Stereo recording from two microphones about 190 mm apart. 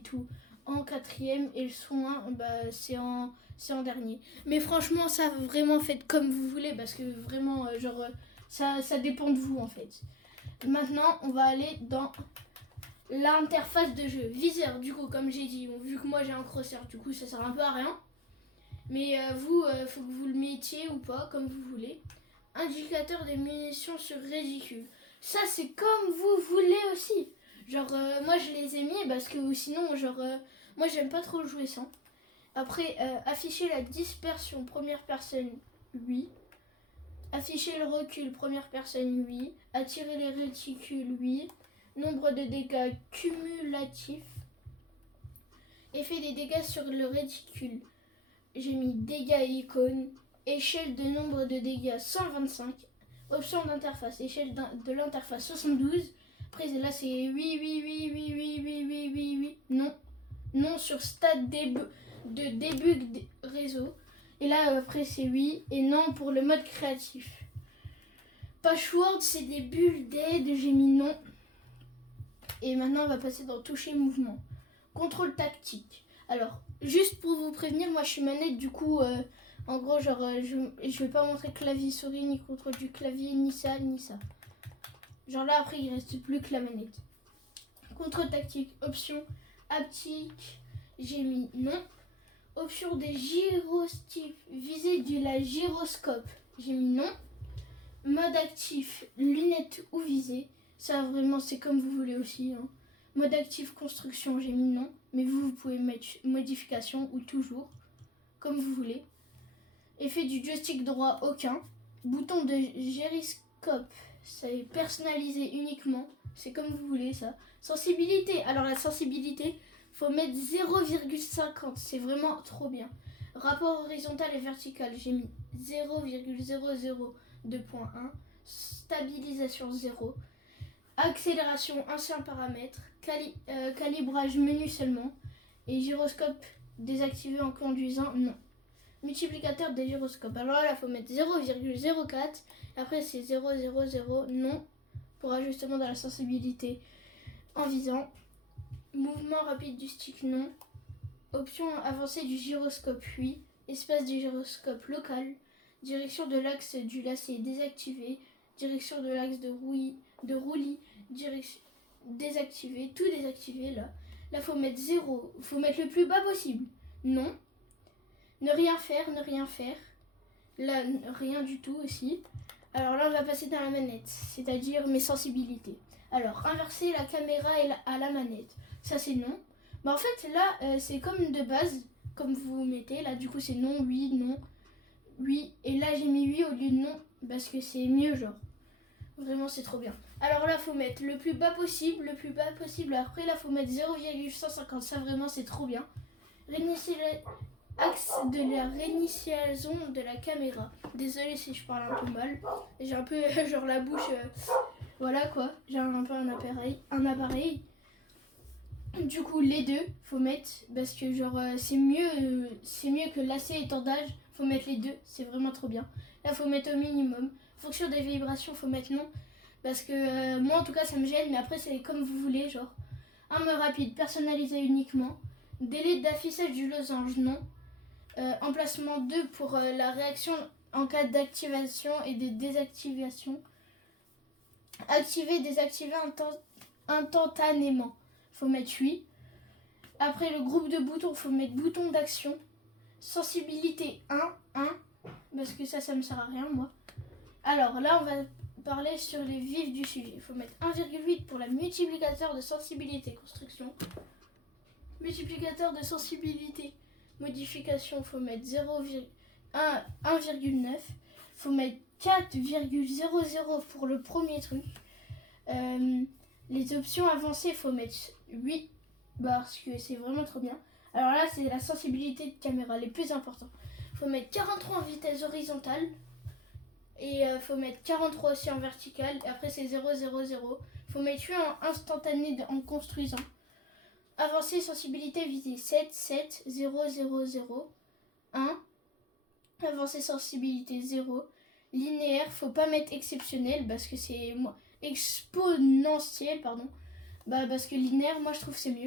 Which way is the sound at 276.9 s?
55° left (ahead or behind).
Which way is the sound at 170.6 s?
55° left (ahead or behind).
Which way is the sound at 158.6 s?
50° left (ahead or behind).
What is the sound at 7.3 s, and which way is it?
Female singing, 50° left (ahead or behind).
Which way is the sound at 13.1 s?
45° left (ahead or behind).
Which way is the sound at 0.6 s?
45° left (ahead or behind).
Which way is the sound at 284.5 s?
55° left (ahead or behind).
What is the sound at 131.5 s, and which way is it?
Music, 60° left (ahead or behind).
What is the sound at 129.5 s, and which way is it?
A woman's voice, 55° left (ahead or behind).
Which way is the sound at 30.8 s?
60° left (ahead or behind).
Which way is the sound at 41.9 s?
50° left (ahead or behind).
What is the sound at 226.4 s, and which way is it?
Speech, 55° left (ahead or behind).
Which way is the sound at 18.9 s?
60° left (ahead or behind).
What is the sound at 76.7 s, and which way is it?
Speech, 50° left (ahead or behind).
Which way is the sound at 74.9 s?
45° left (ahead or behind).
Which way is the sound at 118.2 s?
50° left (ahead or behind).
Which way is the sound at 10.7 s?
45° left (ahead or behind).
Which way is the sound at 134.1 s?
40° left (ahead or behind).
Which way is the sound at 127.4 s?
50° left (ahead or behind).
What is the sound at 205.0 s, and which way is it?
A woman's voice, 50° left (ahead or behind).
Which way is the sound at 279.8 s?
55° left (ahead or behind).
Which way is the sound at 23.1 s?
60° left (ahead or behind).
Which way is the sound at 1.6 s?
50° left (ahead or behind).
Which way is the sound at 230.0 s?
50° left (ahead or behind).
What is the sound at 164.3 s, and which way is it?
A woman's voice, 55° left (ahead or behind).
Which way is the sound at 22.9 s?
60° left (ahead or behind).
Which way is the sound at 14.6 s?
60° left (ahead or behind).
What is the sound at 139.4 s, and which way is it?
A woman's voice, 50° left (ahead or behind).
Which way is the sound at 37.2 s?
45° left (ahead or behind).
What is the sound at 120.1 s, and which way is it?
A woman's voice, 55° left (ahead or behind).